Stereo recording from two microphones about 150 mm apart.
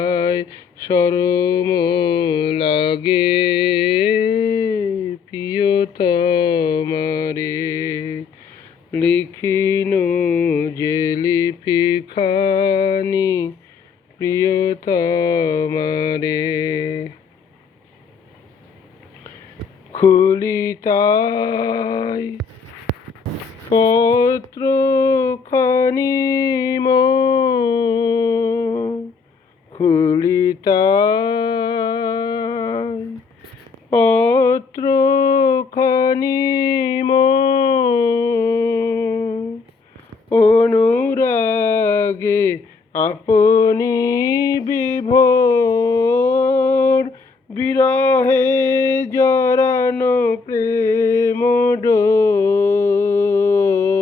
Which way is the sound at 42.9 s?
15° left (ahead or behind).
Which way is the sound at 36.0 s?
25° left (ahead or behind).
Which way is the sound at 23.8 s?
25° left (ahead or behind).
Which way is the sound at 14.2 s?
20° left (ahead or behind).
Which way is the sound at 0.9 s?
20° left (ahead or behind).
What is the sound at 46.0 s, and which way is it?
Mantra, 10° left (ahead or behind).